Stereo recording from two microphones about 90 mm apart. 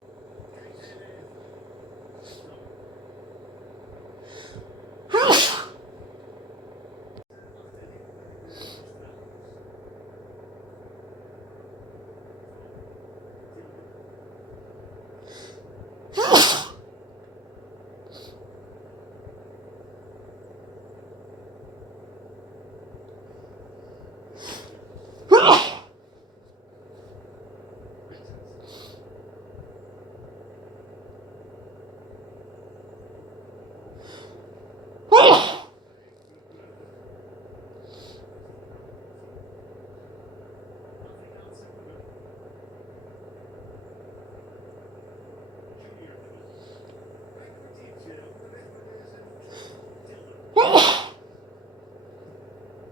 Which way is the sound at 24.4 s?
55° right (ahead or behind).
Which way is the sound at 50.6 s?
60° right (ahead or behind).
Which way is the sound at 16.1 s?
50° right (ahead or behind).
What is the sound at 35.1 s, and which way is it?
Gasp, 65° right (ahead or behind).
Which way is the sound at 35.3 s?
65° right (ahead or behind).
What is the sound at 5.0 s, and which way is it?
Sneeze, 55° right (ahead or behind).